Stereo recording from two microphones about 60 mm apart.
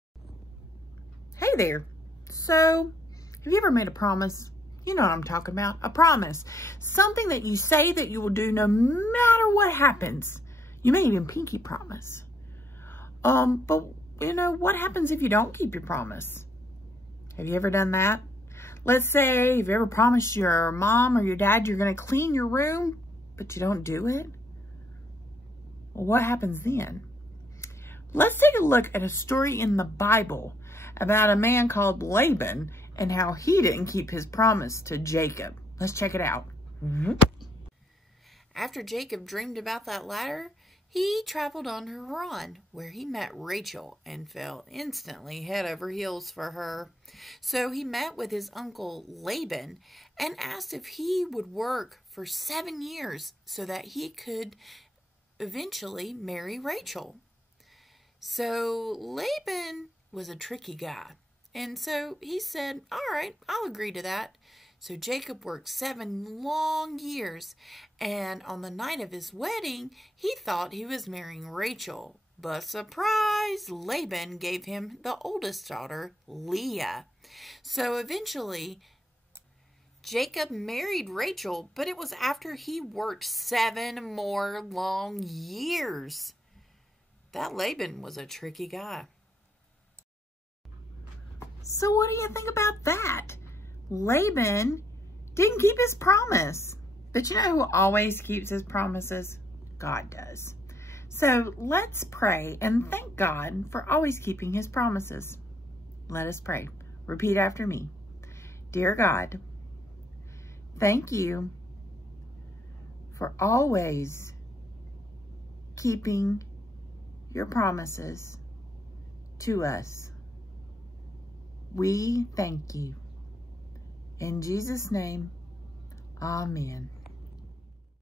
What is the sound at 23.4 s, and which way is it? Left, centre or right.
A woman's voice, left.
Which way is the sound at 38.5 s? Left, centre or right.
Centre.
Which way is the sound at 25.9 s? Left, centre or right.
Left.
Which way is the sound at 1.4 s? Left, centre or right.
Left.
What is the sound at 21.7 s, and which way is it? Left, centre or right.
A woman's voice, left.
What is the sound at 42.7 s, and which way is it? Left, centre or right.
Speech, centre.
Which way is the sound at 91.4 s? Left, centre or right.
Left.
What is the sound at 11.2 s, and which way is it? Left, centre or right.
A woman's voice, left.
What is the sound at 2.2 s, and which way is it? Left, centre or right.
Speech, left.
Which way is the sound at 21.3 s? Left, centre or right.
Left.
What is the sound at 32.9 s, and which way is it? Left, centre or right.
A woman's voice, left.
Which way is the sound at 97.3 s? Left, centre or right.
Left.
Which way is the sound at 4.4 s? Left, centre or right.
Left.